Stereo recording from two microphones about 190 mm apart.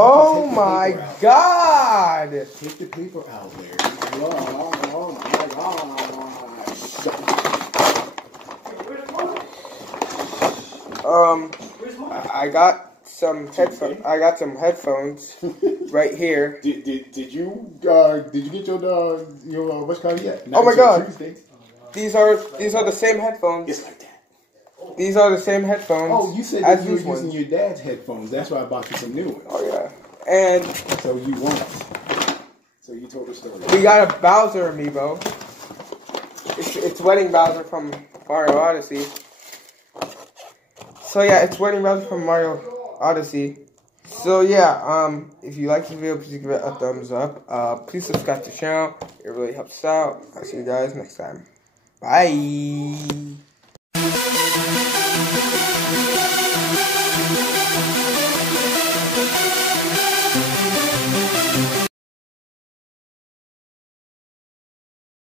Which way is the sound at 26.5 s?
30° left (ahead or behind).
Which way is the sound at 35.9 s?
35° left (ahead or behind).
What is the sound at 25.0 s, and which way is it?
Speech, centre (ahead or behind).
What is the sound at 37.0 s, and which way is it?
Speech, 20° left (ahead or behind).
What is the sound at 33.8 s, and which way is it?
Speech, 10° left (ahead or behind).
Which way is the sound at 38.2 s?
10° left (ahead or behind).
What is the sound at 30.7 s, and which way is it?
Speech, 50° left (ahead or behind).